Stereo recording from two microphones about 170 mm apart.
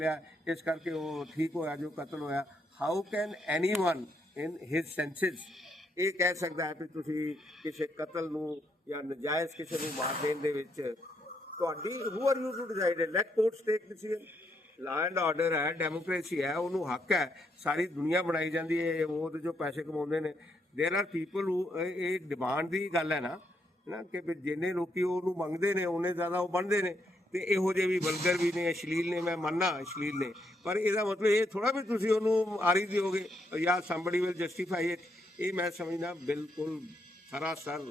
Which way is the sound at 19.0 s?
5° right (ahead or behind).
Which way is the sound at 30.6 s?
15° right (ahead or behind).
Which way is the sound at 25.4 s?
15° right (ahead or behind).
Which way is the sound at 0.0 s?
Centre (ahead or behind).